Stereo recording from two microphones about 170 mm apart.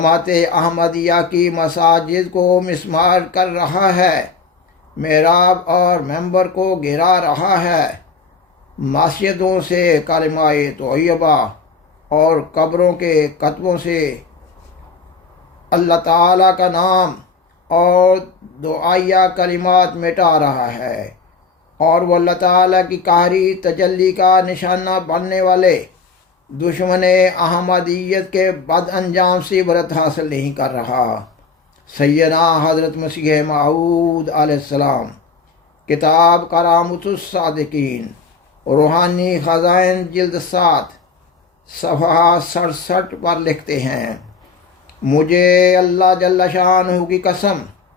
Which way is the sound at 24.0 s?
55° left (ahead or behind).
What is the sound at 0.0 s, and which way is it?
Speech, 55° left (ahead or behind).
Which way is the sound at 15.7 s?
60° left (ahead or behind).